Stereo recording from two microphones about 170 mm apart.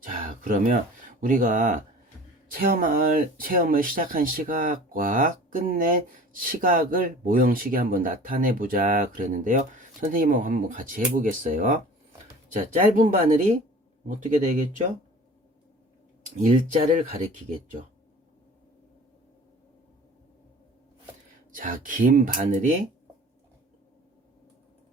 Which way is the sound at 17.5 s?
55° right (ahead or behind).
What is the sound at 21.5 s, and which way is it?
Speech, 50° right (ahead or behind).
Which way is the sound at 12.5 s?
45° right (ahead or behind).